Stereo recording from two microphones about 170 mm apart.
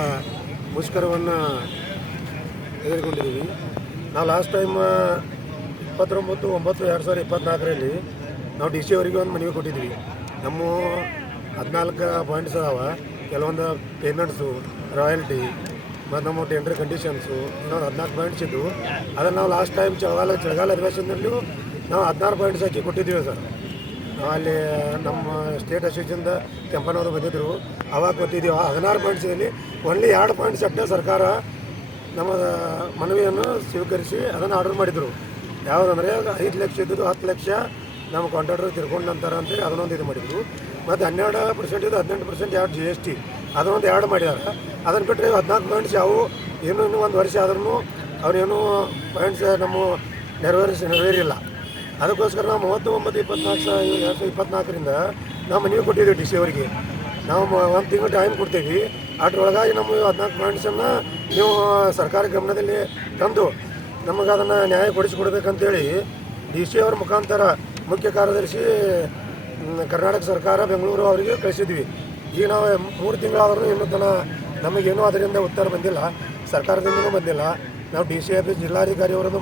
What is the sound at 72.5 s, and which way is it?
A man's voice, 30° right (ahead or behind).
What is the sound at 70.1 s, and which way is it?
Speech, 10° right (ahead or behind).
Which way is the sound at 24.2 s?
10° right (ahead or behind).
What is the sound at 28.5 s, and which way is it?
A man's voice, 30° right (ahead or behind).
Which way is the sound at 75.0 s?
10° right (ahead or behind).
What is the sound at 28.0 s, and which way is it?
A man's voice, 55° right (ahead or behind).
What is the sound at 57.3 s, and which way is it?
Speech, 10° right (ahead or behind).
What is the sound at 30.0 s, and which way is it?
Speech, 55° right (ahead or behind).